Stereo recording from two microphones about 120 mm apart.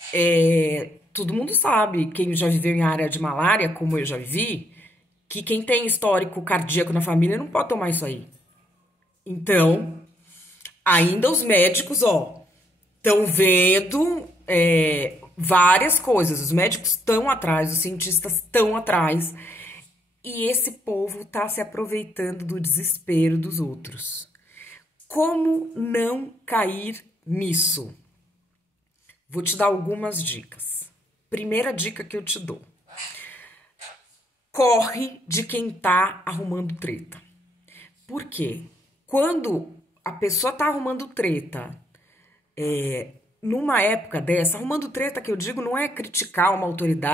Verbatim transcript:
é, todo mundo sabe, quem já viveu em área de malária, como eu já vivi, que quem tem histórico cardíaco na família não pode tomar isso aí. Então, ainda os médicos, ó, estão vendo é, várias coisas. Os médicos estão atrás, os cientistas estão atrás. E esse povo tá se aproveitando do desespero dos outros. Como não cair nisso? Vou te dar algumas dicas. Primeira dica que eu te dou. Corre de quem tá arrumando treta. Por quê? Quando a pessoa tá arrumando treta, é, numa época dessa, arrumando treta que eu digo não é criticar uma autoridade,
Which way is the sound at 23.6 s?
20° left (ahead or behind).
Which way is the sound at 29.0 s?
15° left (ahead or behind).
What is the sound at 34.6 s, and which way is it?
A woman's voice, 25° left (ahead or behind).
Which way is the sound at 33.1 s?
15° left (ahead or behind).